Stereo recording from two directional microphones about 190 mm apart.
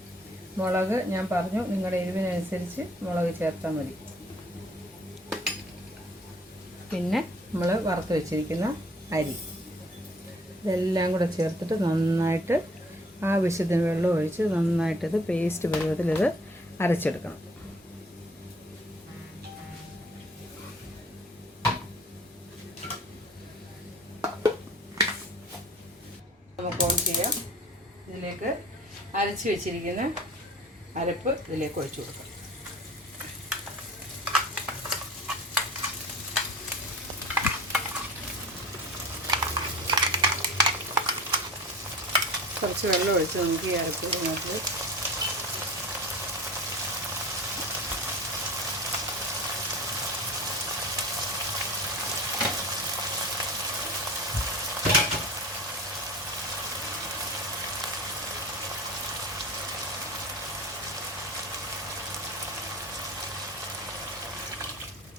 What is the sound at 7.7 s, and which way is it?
Speech, 15° right (ahead or behind).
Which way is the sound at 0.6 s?
15° right (ahead or behind).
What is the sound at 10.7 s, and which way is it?
Speech, 20° right (ahead or behind).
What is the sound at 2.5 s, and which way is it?
Speech, 10° right (ahead or behind).